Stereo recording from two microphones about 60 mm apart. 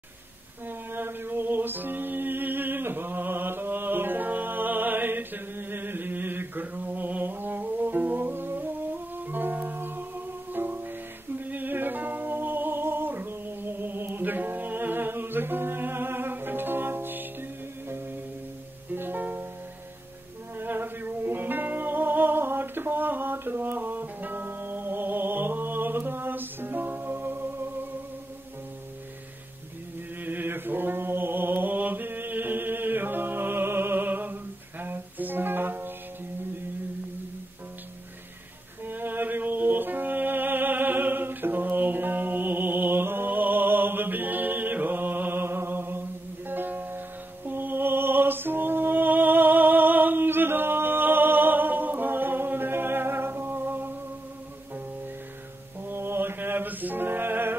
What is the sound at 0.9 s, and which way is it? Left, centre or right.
Music, right.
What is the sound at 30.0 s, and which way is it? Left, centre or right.
Mantra, right.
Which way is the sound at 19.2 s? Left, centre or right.
Right.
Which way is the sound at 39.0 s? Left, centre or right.
Right.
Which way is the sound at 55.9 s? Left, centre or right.
Right.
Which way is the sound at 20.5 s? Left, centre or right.
Right.